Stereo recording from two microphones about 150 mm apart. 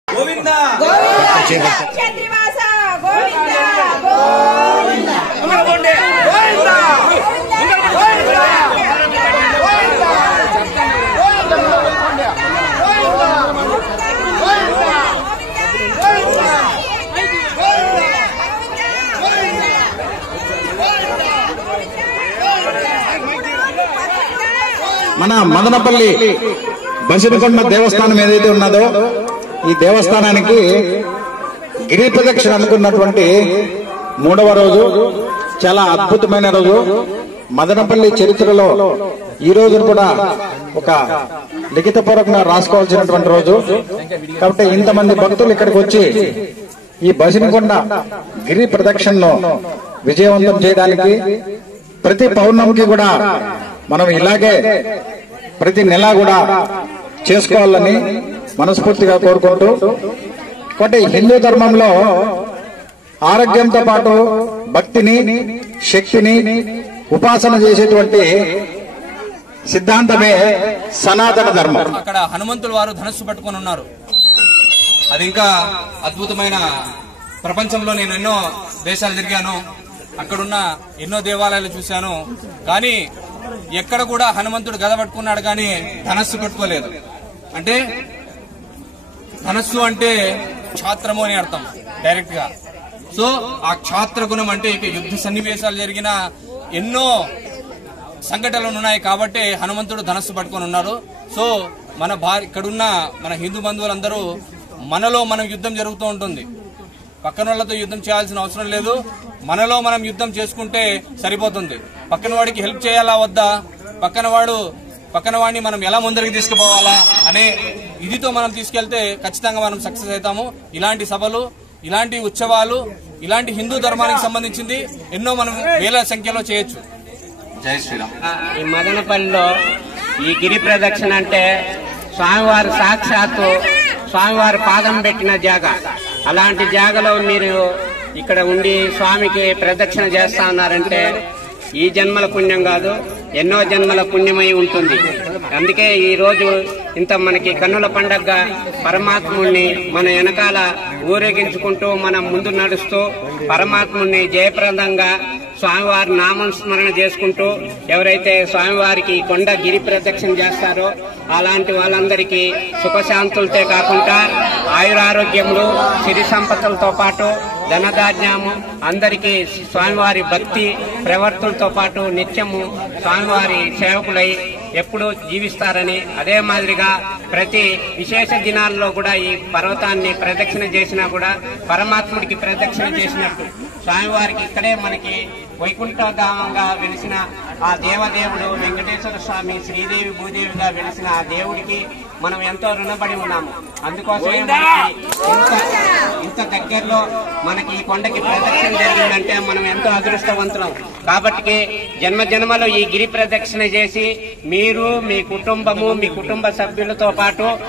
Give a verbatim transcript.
गोविंद छत्रीवास गोविंद गोविंद गोविंद మన మదనపల్లి బసిరికొండ దేవస్థానం ఏదైతే ఉన్నదో ఈ దేవస్థానానికి గిరి ప్రదక్షిణ అనుకున్నటువంటి మూడవ రోజు చాలా అద్భుతమైన రోజు. మదనపల్లి చరిత్రలో ఈ రోజును కూడా ఒక లిఖితపూర్వకంగా రాసుకోవాల్సినటువంటి రోజు. కాబట్టి ఇంతమంది భక్తులు ఇక్కడికి వచ్చి ఈ బసిరికొండ గిరి ప్రదక్షిణను విజయవంతం చేయడానికి ప్రతి పౌర్ణమికి కూడా మనం ఇలాగే ప్రతి నెల కూడా చేసుకోవాలని మనస్ఫూర్తిగా కోరుకుంటూ, కాబట్టి హిందూ ధర్మంలో ఆరోగ్యంతో పాటు భక్తిని శక్తిని ఉపాసన చేసేటువంటి సిద్ధాంతమే సనాతన ధర్మం. అక్కడ హనుమంతుల వారు ధనస్సు పట్టుకొని ఉన్నారు. అది ఇంకా అద్భుతమైన ప్రపంచంలో నేను ఎన్నో దేశాలు తిరిగాను, అక్కడున్న ఎన్నో దేవాలయాలు చూశాను. కానీ ఎక్కడ కూడా హనుమంతుడు గద పట్టుకున్నాడు కానీ ధనస్సు పట్టుకోలేదు. అంటే ధనస్సు అంటే క్షాత్రము అని అర్థం డైరెక్ట్ గా. సో ఆ క్షాత్ర గుణం అంటే ఇక యుద్ధ సన్నివేశాలు జరిగిన ఎన్నో సంఘటనలు ఉన్నాయి కాబట్టి హనుమంతుడు ధనస్సు పట్టుకొని ఉన్నారు. సో మన భార్య ఇక్కడున్న మన హిందూ బంధువులందరూ మనలో మనం యుద్ధం జరుగుతూ ఉంటుంది. పక్కన వాళ్ళతో యుద్ధం చేయాల్సిన అవసరం లేదు, మనలో మనం యుద్ధం చేసుకుంటే సరిపోతుంది. పక్కన వాడికి హెల్ప్ చేయాలా వద్దా, పక్కన వాడు పక్కన వాడిని మనం ఎలా ముందరికి తీసుకుపోవాలా అనే ఇదితో మనం తీసుకెళ్తే ఖచ్చితంగా మనం సక్సెస్ అవుతాము. ఇలాంటి సభలు, ఇలాంటి ఉత్సవాలు, ఇలాంటి హిందూ ధర్మానికి సంబంధించింది ఎన్నో మనం వేల సంఖ్యలో చేయొచ్చు. జై శ్రీరామ్. ఈ మదనపల్లిలో ఈ గిరి ప్రదక్షిణ అంటే స్వామివారు సాక్షాత్తు స్వామివారు పాదం పెట్టిన జాగ. అలాంటి జాగలో మీరు ఇక్కడ ఉండి స్వామికి ప్రదక్షిణ చేస్తా ఉన్నారంటే ఈ జన్మల పుణ్యం కాదు, ఎన్నో జన్మల పుణ్యమై ఉంటుంది. అందుకే ఈ రోజు ఇంత మనకి కన్నుల పండగ పరమాత్ముడిని మన వెనకాల ఊరేగించుకుంటూ మనం ముందు నడుస్తూ పరమాత్ముడిని జయప్రదంగా స్వామివారి నామం స్మరణ చేసుకుంటూ ఎవరైతే స్వామివారికి కొండ గిరి ప్రదక్షిణ చేస్తారో అలాంటి వాళ్ళందరికీ సుఖశాంతులతో కాకుండా ఆయురారోగ్యములు సిరి సంపదలతో పాటు ధనధాన్యము అందరికీ స్వామివారి భక్తి ప్రవర్తనతో పాటు నిత్యము స్వామివారి సేవకులై ఎప్పుడూ జీవిస్తారని, అదే మాదిరిగా ప్రతి విశేష దినాల్లో కూడా ఈ పర్వతాన్ని ప్రదక్షిణ చేసినా కూడా పరమాత్ముడికి ప్రదక్షిణ చేసినట్టు స్వామివారికి ఇక్కడే మనకి వైకుంఠధామంగా వెలిసిన ఆ దేవదేవుడు వెంకటేశ్వర స్వామి శ్రీదేవి భూదేవిగా వెలిసిన ఆ దేవుడికి మనం ఎంతో రుణపడి ఉన్నాము. అందుకోసమే ఇంత ఇంత దగ్గరలో మనకి ఈ కొండకి ప్రదక్షిణ జరిగిందంటే మనం ఎంతో అదృష్టవంతులం. కాబట్టి జన్మ జన్మలో ఈ గిరి ప్రదక్షిణ చేసి మీరు మీ కుటుంబము మీ కుటుంబ సభ్యులతో పాటు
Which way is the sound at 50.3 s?
40° left (ahead or behind).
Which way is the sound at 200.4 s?
15° left (ahead or behind).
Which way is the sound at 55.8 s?
10° left (ahead or behind).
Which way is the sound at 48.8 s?
35° left (ahead or behind).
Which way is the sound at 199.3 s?
65° left (ahead or behind).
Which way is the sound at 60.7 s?
10° left (ahead or behind).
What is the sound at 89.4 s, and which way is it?
A man's voice, 5° right (ahead or behind).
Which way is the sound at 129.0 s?
Centre (ahead or behind).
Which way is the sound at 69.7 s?
10° left (ahead or behind).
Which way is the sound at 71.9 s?
Centre (ahead or behind).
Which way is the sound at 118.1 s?
5° right (ahead or behind).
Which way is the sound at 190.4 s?
25° left (ahead or behind).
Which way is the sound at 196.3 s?
25° left (ahead or behind).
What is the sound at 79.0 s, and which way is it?
A man's voice, centre (ahead or behind).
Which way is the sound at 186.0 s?
25° left (ahead or behind).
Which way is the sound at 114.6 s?
5° right (ahead or behind).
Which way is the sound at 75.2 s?
15° right (ahead or behind).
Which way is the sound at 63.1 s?
10° left (ahead or behind).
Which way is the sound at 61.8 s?
20° left (ahead or behind).